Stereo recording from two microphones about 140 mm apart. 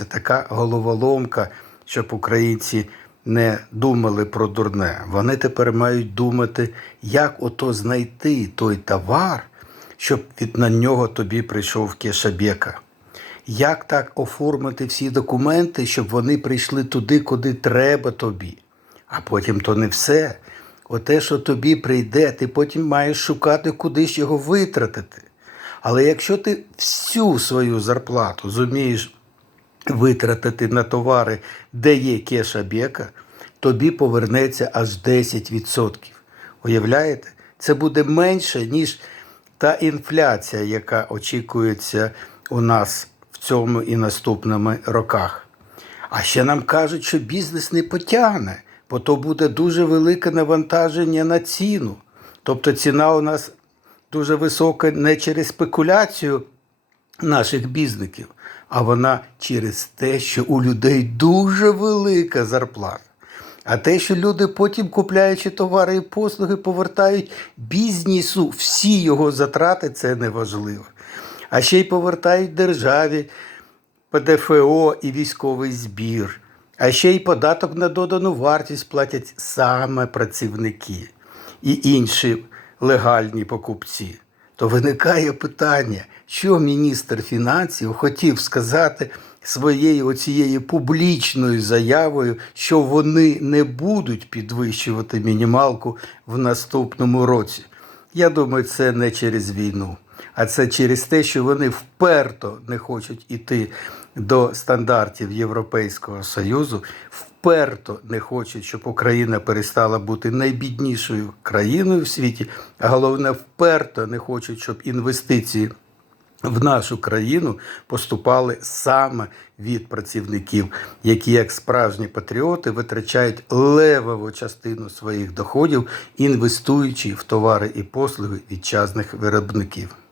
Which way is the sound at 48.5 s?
30° left (ahead or behind).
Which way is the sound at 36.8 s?
25° left (ahead or behind).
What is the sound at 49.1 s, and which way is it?
Speech, 30° left (ahead or behind).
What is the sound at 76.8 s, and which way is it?
Speech, 20° right (ahead or behind).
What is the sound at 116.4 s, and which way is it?
Speech, 25° right (ahead or behind).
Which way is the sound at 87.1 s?
15° right (ahead or behind).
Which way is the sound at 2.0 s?
25° left (ahead or behind).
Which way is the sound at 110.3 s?
20° right (ahead or behind).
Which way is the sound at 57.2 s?
20° right (ahead or behind).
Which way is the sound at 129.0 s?
25° left (ahead or behind).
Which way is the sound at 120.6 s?
20° right (ahead or behind).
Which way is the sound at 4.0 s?
25° left (ahead or behind).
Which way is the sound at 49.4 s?
20° right (ahead or behind).